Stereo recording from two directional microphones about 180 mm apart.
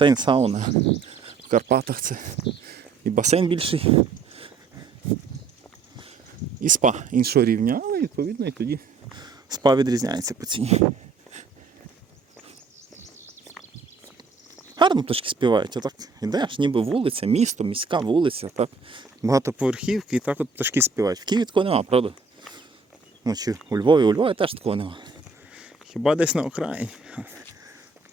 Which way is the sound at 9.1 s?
20° right (ahead or behind).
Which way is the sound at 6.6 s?
45° right (ahead or behind).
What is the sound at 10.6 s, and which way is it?
Speech, 35° right (ahead or behind).